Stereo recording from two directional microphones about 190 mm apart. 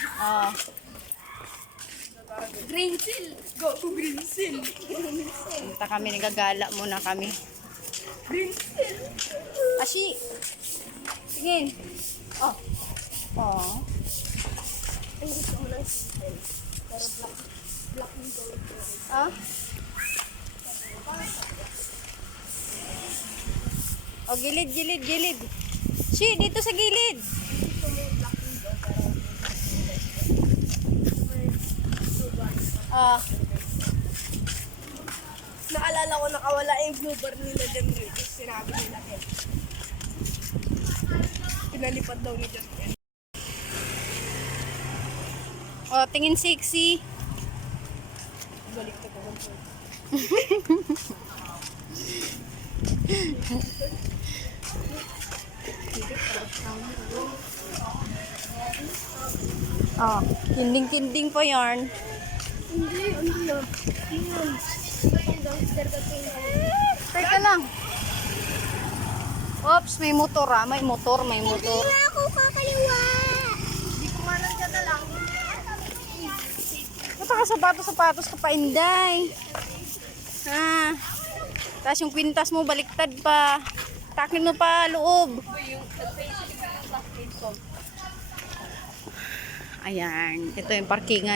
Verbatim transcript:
Ah. Greensill. Go to Greensill. Punta kami, nagagala muna kami. Greensill. Ashi. Tingin. Oh. Oh. Ay, gusto mo lang Greensill. Pero black. Black and gold. Ah? Oh, gilid, gilid, gilid. Shi, dito sa gilid. Ah. Naalala ko nakawala yung blue bar nila dyan dito. Sinabi nila eh. Pinalipad daw ni Justin. Oh, tingin sexy. Balik na ko. Oh, kinding-kinding pa yarn. Hindi, ano na? Yan. Teka lang. Oops, may motor ah. May motor, may motor. Hindi ako kakaliwa. Hindi ko nga lang dyan na lang. Ito ka sapatos-sapatos ka pa, Inday. Ha? Tapos yung kwintas mo, baliktad pa. Takin mo pa, loob. Ayan. Ito yung parkingan.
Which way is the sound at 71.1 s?
25° left (ahead or behind).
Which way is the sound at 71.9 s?
30° left (ahead or behind).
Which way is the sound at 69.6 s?
Centre (ahead or behind).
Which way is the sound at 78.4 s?
15° left (ahead or behind).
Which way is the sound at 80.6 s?
5° left (ahead or behind).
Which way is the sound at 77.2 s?
15° left (ahead or behind).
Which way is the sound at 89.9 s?
5° left (ahead or behind).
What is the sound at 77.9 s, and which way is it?
Speech, centre (ahead or behind).